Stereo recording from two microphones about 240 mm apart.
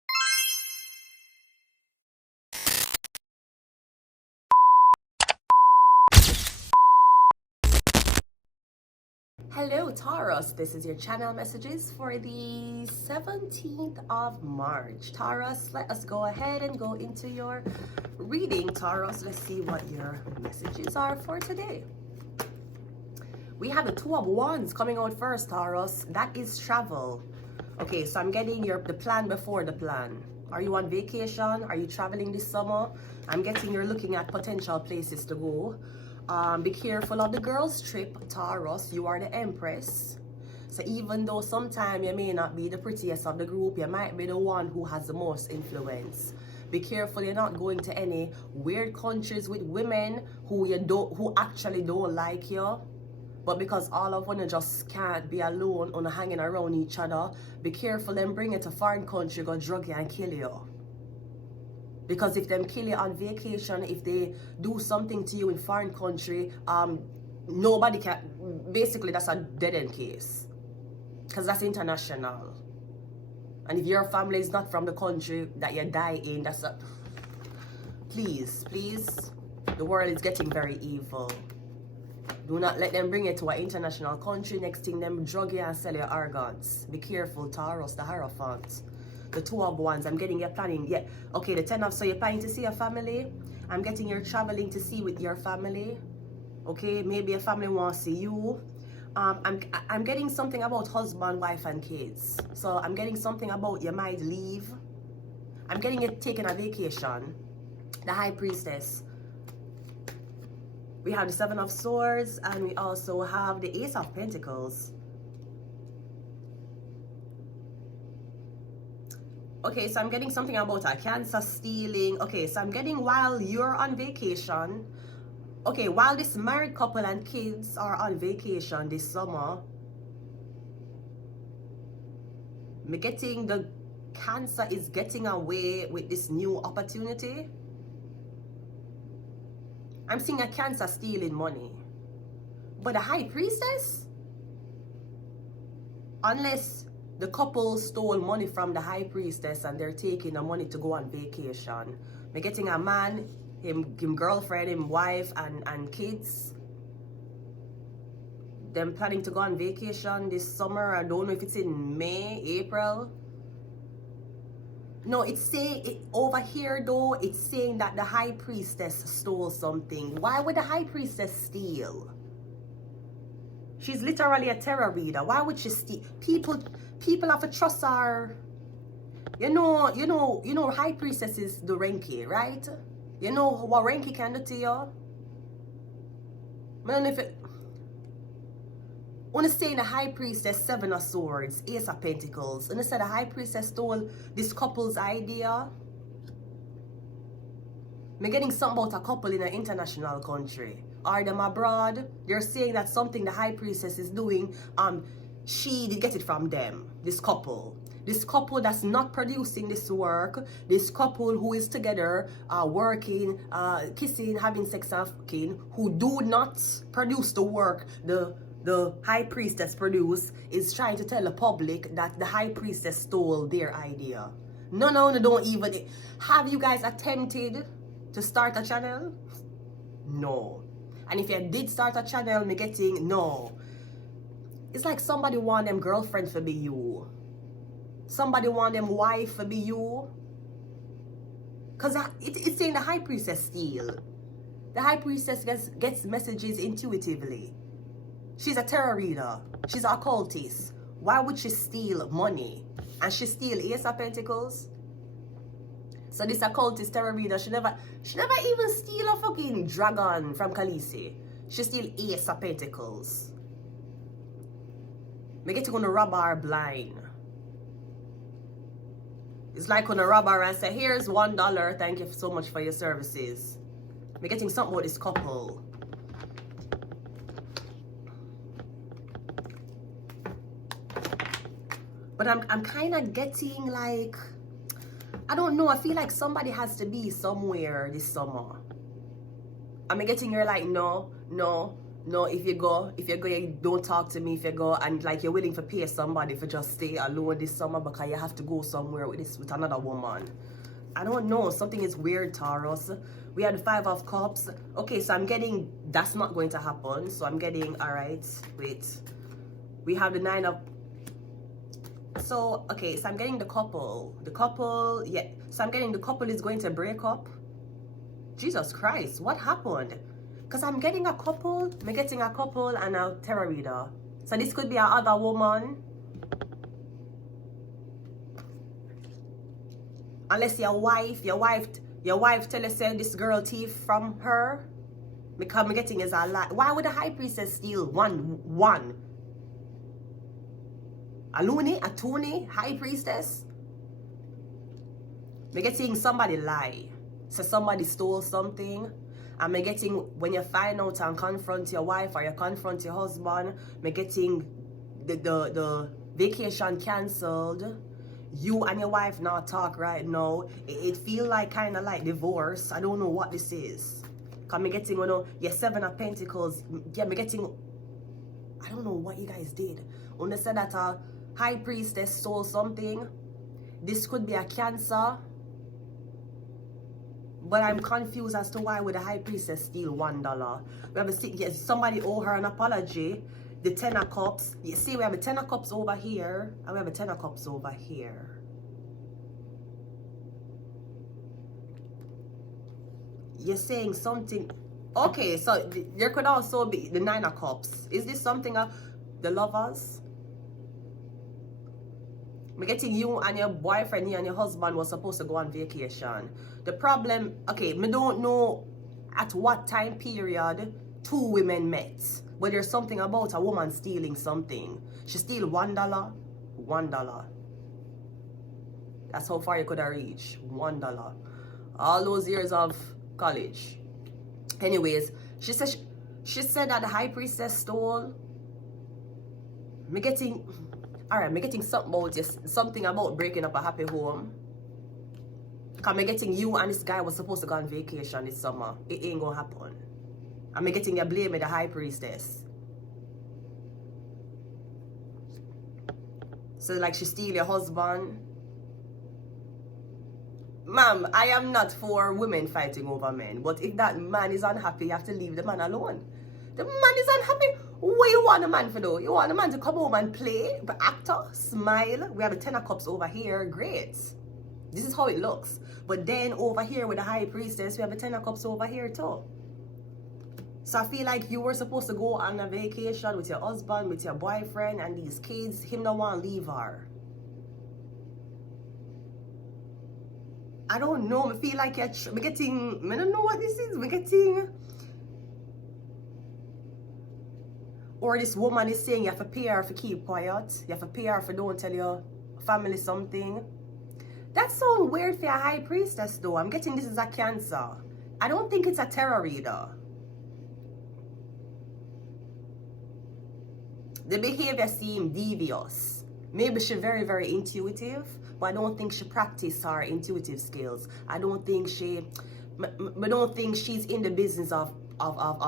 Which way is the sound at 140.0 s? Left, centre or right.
Centre.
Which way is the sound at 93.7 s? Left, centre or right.
Centre.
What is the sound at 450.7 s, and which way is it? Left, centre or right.
A woman's voice, centre.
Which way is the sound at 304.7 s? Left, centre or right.
Centre.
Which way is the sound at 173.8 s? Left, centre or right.
Centre.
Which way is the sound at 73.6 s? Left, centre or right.
Centre.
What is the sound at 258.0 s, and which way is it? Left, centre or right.
A woman's voice, centre.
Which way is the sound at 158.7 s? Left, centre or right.
Centre.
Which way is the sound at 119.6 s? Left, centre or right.
Centre.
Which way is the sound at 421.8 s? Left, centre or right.
Centre.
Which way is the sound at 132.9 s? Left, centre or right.
Centre.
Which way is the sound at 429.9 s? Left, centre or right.
Centre.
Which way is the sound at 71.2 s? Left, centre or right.
Centre.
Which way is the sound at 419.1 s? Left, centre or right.
Centre.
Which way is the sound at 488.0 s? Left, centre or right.
Centre.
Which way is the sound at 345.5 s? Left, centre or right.
Centre.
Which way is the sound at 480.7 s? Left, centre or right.
Centre.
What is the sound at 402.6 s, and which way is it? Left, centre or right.
A woman's voice, centre.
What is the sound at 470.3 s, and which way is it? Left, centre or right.
Speech, centre.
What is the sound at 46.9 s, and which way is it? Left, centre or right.
Speech, centre.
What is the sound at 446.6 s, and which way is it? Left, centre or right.
A woman's voice, centre.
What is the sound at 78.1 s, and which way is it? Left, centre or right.
Speech, centre.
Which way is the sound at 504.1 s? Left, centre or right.
Centre.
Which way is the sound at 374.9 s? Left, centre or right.
Centre.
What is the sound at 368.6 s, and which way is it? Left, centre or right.
Speech, centre.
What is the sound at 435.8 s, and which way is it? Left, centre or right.
Speech, centre.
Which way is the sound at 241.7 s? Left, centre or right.
Centre.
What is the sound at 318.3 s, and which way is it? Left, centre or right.
Speech, centre.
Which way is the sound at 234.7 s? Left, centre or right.
Centre.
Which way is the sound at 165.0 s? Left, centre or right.
Centre.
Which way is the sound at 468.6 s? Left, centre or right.
Centre.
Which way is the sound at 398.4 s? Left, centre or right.
Centre.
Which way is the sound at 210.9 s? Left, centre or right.
Centre.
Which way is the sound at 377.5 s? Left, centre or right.
Centre.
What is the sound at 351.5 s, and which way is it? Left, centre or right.
Speech, centre.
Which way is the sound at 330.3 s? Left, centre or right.
Centre.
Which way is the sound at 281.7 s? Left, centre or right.
Centre.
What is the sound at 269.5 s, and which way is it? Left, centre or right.
A woman's voice, centre.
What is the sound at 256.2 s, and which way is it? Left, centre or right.
Speech, centre.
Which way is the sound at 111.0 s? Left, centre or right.
Centre.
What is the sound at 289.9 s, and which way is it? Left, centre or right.
Speech, centre.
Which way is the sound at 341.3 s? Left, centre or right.
Centre.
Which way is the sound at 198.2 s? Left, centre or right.
Centre.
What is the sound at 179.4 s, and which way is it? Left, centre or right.
A woman's voice, centre.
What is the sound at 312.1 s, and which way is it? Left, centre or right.
Speech, centre.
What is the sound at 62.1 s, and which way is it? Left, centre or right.
Speech, centre.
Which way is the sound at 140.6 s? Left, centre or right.
Centre.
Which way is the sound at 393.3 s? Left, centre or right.
Centre.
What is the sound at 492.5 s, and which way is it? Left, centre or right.
Speech, centre.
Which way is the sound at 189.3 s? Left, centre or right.
Centre.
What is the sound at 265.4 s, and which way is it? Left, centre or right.
A woman's voice, centre.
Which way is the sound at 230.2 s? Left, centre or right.
Centre.